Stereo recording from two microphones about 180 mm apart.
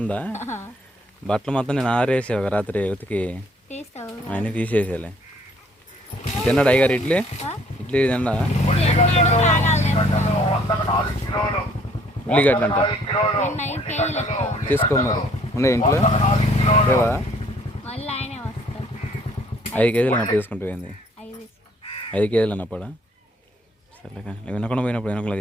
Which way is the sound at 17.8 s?
35° left (ahead or behind).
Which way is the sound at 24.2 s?
5° left (ahead or behind).